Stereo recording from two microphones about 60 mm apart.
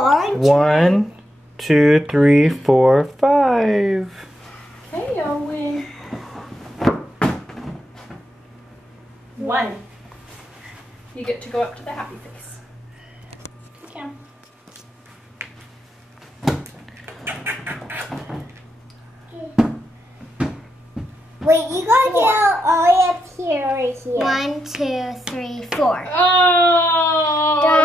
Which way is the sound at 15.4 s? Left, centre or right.
Right.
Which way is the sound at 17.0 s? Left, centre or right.
Right.